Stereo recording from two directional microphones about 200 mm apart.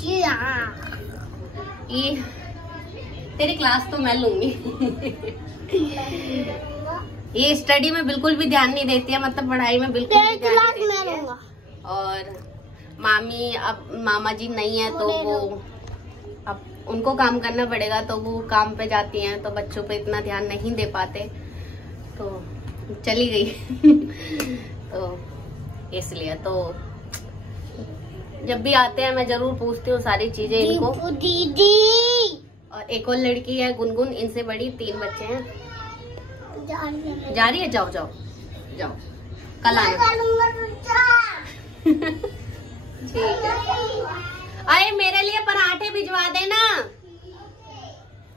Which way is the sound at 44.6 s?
Centre (ahead or behind).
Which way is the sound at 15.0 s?
25° right (ahead or behind).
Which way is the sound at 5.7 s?
Centre (ahead or behind).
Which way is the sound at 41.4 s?
Centre (ahead or behind).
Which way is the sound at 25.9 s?
5° right (ahead or behind).